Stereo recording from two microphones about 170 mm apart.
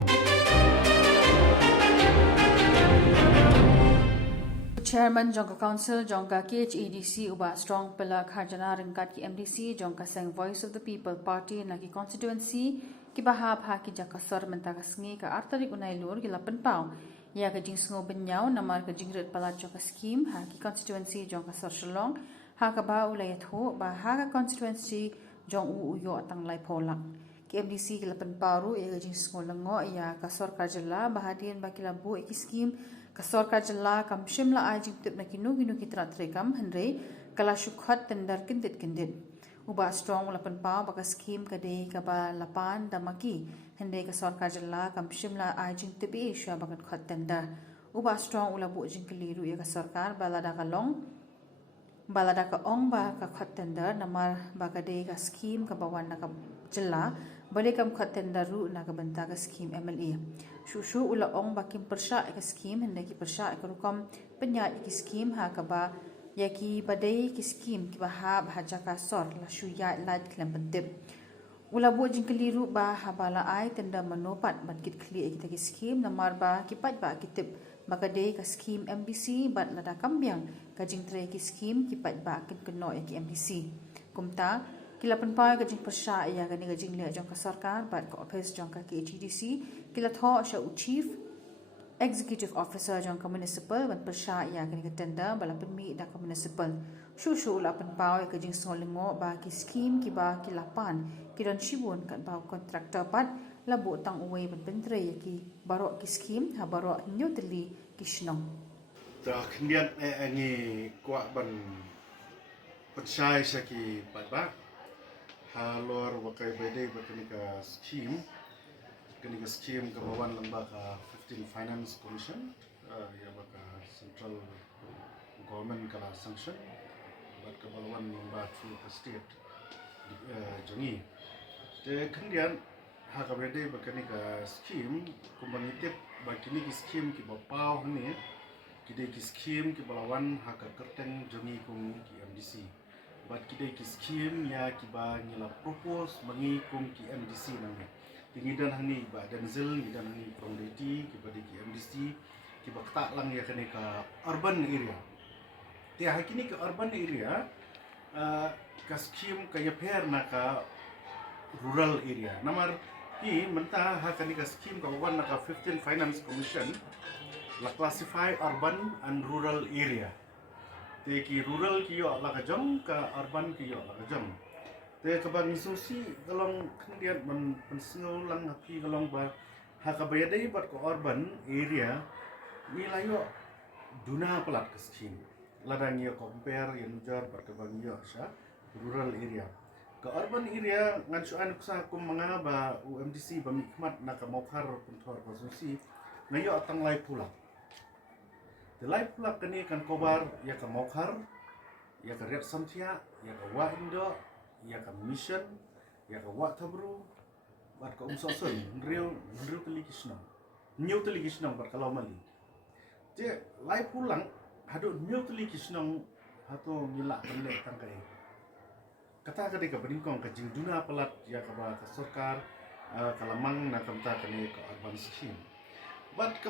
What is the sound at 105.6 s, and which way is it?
A woman's voice, 20° left (ahead or behind).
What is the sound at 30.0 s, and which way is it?
A woman's voice, centre (ahead or behind).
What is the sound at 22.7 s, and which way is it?
A woman's voice, 10° left (ahead or behind).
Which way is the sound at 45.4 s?
15° left (ahead or behind).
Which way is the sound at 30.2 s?
15° left (ahead or behind).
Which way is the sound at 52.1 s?
15° left (ahead or behind).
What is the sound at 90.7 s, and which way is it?
A woman's voice, 10° left (ahead or behind).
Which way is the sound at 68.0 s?
15° left (ahead or behind).